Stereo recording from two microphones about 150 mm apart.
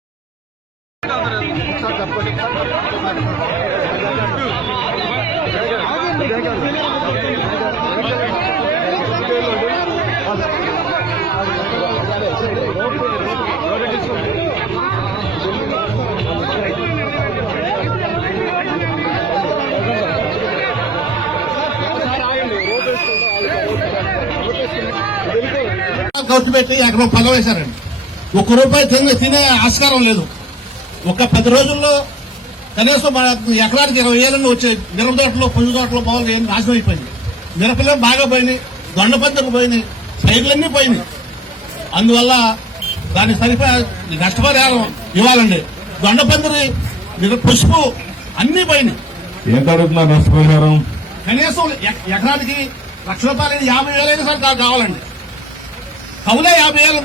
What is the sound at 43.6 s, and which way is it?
A man's voice, 35° left (ahead or behind).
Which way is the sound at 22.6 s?
15° left (ahead or behind).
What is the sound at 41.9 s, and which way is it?
A man's voice, 40° left (ahead or behind).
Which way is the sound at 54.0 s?
40° left (ahead or behind).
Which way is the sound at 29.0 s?
35° left (ahead or behind).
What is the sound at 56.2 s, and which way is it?
A man's voice, 35° left (ahead or behind).